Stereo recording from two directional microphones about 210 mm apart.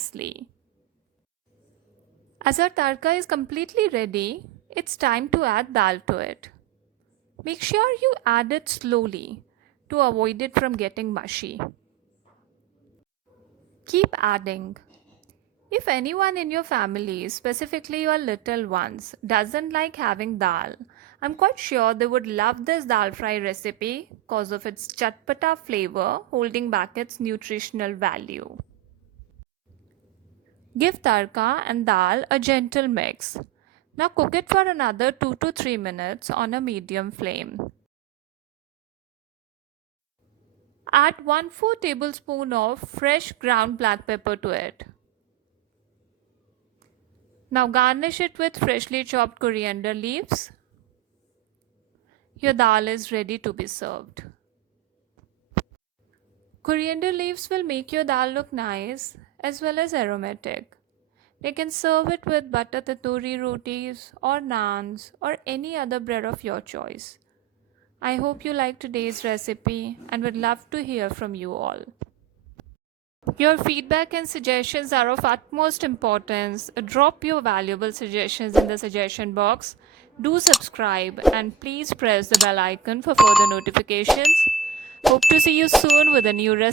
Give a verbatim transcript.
nicely. As our tadka is completely ready, it's time to add dal to it. Make sure you add it slowly to avoid it from getting mushy. Keep adding. If anyone in your family, specifically your little ones, doesn't like having dal, I'm quite sure they would love this dal fry recipe because of its chatpata flavor holding back its nutritional value. Give tadka and dal a gentle mix. Now cook it for another two to three minutes on a medium flame. Add one fourth tablespoon of fresh ground black pepper to it. Now garnish it with freshly chopped coriander leaves. Your dal is ready to be served. Coriander leaves will make your dal look nice as well as aromatic. You can serve it with butter tandoori rotis or naans or any other bread of your choice. I hope you liked today's recipe and would love to hear from you all. Your feedback and suggestions are of utmost importance. Drop your valuable suggestions in the suggestion box. Do subscribe and please press the bell icon for further notifications. Hope to see you soon with a new recipe.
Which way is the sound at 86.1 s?
50° right (ahead or behind).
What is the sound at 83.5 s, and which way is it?
A woman's voice, 50° right (ahead or behind).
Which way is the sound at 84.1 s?
Centre (ahead or behind).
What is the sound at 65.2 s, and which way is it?
A woman's voice, 50° right (ahead or behind).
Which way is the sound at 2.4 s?
45° right (ahead or behind).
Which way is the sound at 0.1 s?
45° right (ahead or behind).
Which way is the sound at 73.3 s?
50° right (ahead or behind).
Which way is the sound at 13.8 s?
45° right (ahead or behind).